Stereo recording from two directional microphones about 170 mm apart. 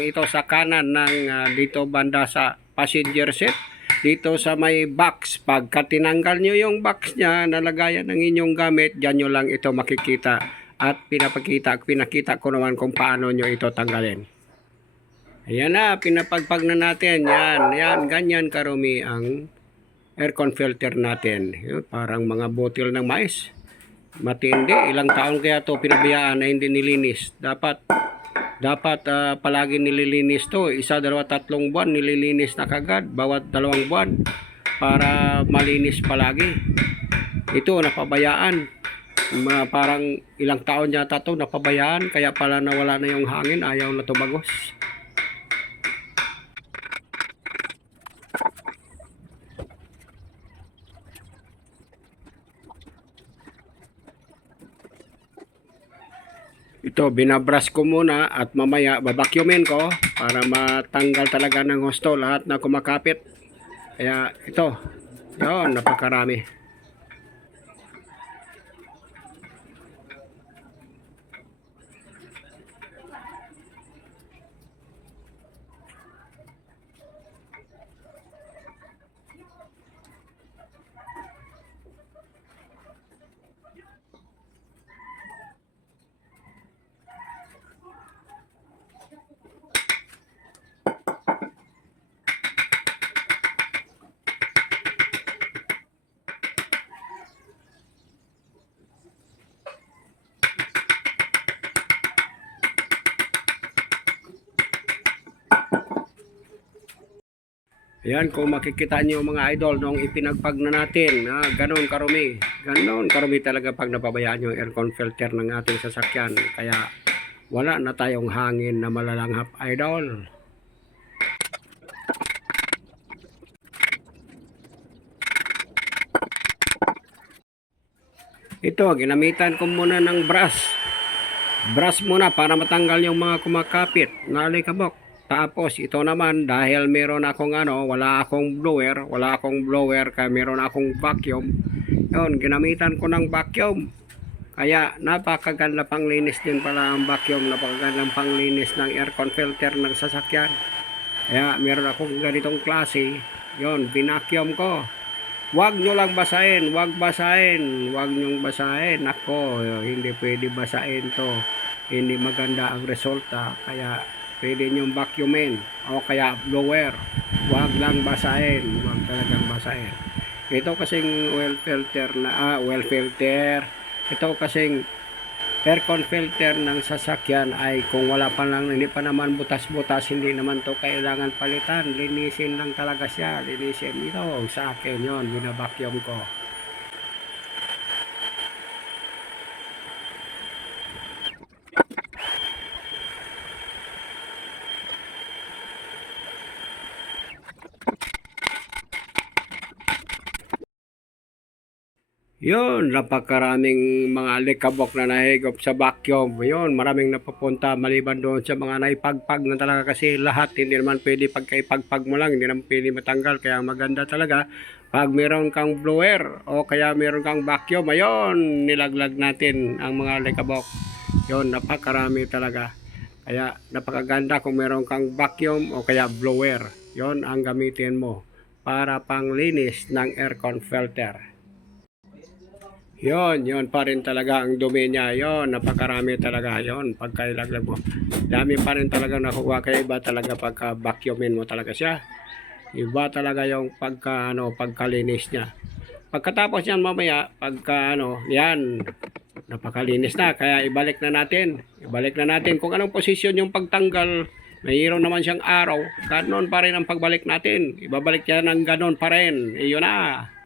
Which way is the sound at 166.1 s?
10° left (ahead or behind).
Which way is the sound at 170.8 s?
10° left (ahead or behind).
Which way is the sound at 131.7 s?
10° left (ahead or behind).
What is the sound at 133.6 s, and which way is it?
Speech, 25° left (ahead or behind).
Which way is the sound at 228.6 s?
10° left (ahead or behind).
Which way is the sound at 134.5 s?
10° left (ahead or behind).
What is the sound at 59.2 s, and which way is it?
Speech, 20° left (ahead or behind).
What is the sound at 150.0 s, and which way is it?
Speech, 15° left (ahead or behind).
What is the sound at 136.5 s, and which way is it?
Speech, 5° left (ahead or behind).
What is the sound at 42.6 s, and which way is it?
Speech, 20° left (ahead or behind).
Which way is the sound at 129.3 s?
30° left (ahead or behind).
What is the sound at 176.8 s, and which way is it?
Speech, 35° left (ahead or behind).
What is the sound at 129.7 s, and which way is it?
Speech, 10° left (ahead or behind).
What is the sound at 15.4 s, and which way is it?
Speech, 5° left (ahead or behind).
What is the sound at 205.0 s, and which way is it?
Speech, centre (ahead or behind).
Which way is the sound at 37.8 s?
15° left (ahead or behind).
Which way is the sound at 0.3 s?
5° left (ahead or behind).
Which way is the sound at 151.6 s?
15° left (ahead or behind).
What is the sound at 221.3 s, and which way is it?
Speech, 20° left (ahead or behind).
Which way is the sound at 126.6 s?
30° left (ahead or behind).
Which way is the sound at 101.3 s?
25° left (ahead or behind).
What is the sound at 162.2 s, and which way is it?
Speech, 15° left (ahead or behind).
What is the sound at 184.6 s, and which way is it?
Speech, 30° left (ahead or behind).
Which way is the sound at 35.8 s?
10° left (ahead or behind).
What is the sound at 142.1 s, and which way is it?
Speech, 15° left (ahead or behind).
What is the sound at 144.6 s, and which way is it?
Speech, 10° left (ahead or behind).